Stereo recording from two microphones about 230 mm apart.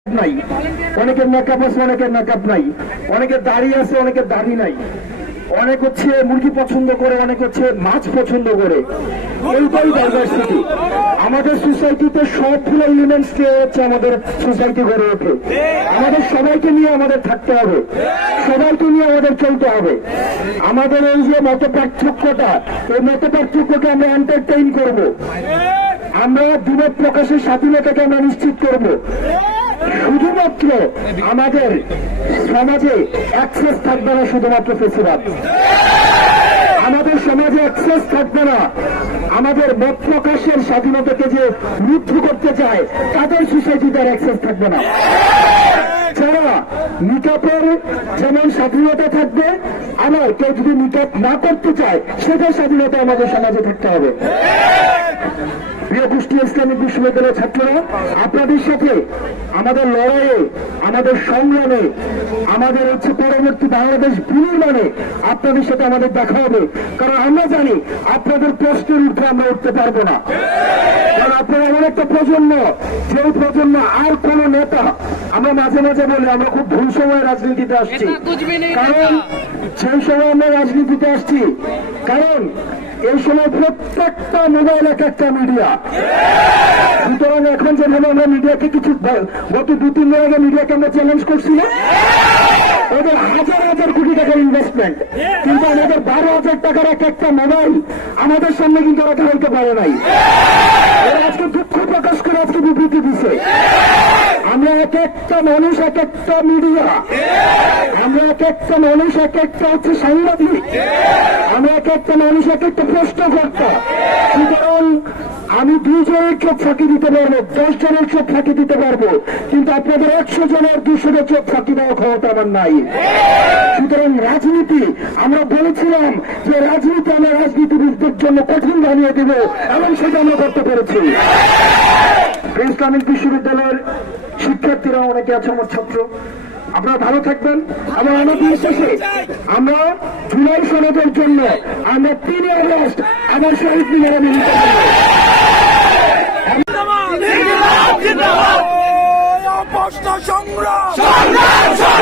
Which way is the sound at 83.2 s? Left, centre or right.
Left.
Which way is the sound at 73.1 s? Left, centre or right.
Left.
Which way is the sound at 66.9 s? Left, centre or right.
Left.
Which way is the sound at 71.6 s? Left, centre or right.
Left.